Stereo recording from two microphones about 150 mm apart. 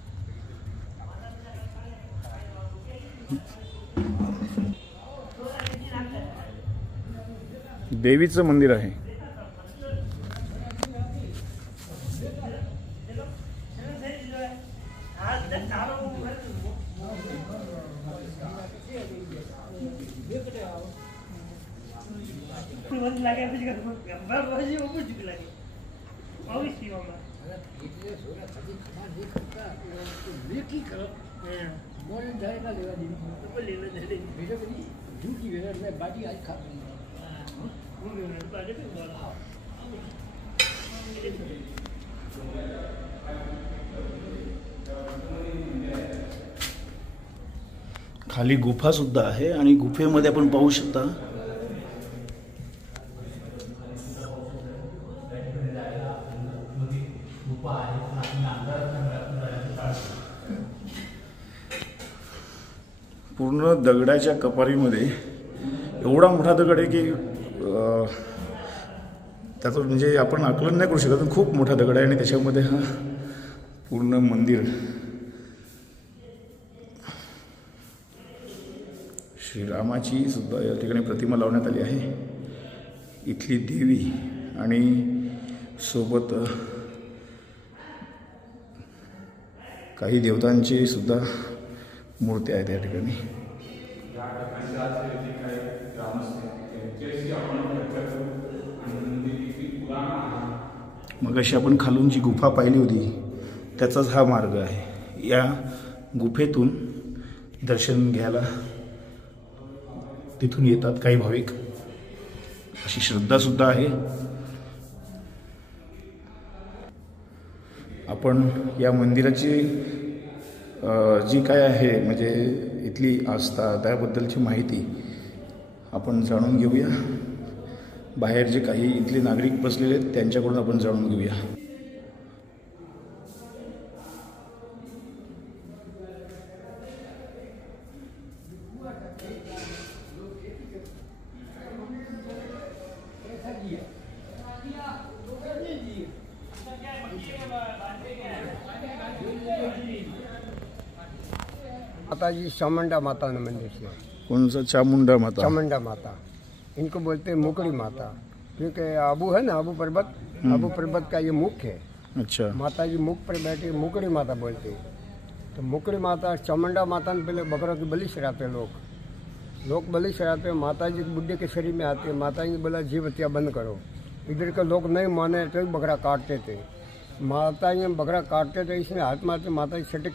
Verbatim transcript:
देवीचं मंदिर आहे. खाली गुफा सुद्धा आहे आणि गुफेमध्ये आपण पाहू शकता पूर्ण दगडाच्या कपारीमध्ये एवढा मोठा दगड आहे की त्याचं म्हणजे आपण आकलन नाही करू शकत. खूप मोठा दगड आहे आणि त्याच्यामध्ये हा पूर्ण मंदिर श्रीरामाची सुद्धा या ठिकाणी प्रतिमा लावण्यात आली आहे. इथली देवी आणि सोबत काही देवतांची सुद्धा मूर्ती आहेत या ठिकाणी. मग अशी आपण खालून जी गुफा पाहिली होती त्याचाच हा मार्ग आहे. या गुफेतून दर्शन घ्यायला तिथून येतात काही भाविक, अशी श्रद्धा सुद्धा आहे. आपण या मंदिराची जी काय आहे म्हणजे इथली आस्था त्याबद्दलची माहिती आपण जाणून घेऊया. बाहेर जे काही इथले नागरिक बसलेले आहेत त्यांच्याकडून आपण जाणून घेऊया. माताजी चामुंडा माता ने मंदिर से. कौन सा चामुंडा माता? चामुंडा माता, इनको बोलते हैं मुकड़ी माता, क्योंकि आबू है ना, आबू पर्वत, आबू पर्वत का ये मुख है. अच्छा. माता जी मुख पर बैठे मुकड़ी माता बोलते हैं. तो मुकड़ी माता चामुंडा माता ने पहले बकरों की बलि चढ़ाते लोग लोग बलि चढ़ाते. माता जी बुढ़े के शरीर में आते. माता जी ने बोला जीव हत्या बंद करो. इधर के लोग नहीं माने तो बकरा काटते थे. माता जी बकरा काटते थे, इसमें हाथ मारते. माता जी छटक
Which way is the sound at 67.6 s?
15° left (ahead or behind).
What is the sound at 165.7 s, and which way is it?
A man's voice, 10° left (ahead or behind).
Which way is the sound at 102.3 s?
25° left (ahead or behind).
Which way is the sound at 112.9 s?
5° left (ahead or behind).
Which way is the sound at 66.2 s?
10° left (ahead or behind).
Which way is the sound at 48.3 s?
Centre (ahead or behind).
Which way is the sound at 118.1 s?
10° left (ahead or behind).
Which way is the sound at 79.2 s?
10° left (ahead or behind).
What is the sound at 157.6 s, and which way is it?
A man's voice, 10° left (ahead or behind).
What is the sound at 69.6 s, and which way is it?
A man's voice, 20° left (ahead or behind).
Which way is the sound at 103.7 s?
15° left (ahead or behind).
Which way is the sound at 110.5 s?
15° left (ahead or behind).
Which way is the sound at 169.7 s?
10° left (ahead or behind).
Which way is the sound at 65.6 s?
10° left (ahead or behind).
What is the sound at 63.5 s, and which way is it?
A man's voice, 10° left (ahead or behind).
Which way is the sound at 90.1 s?
30° left (ahead or behind).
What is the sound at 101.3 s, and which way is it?
A man's voice, 5° left (ahead or behind).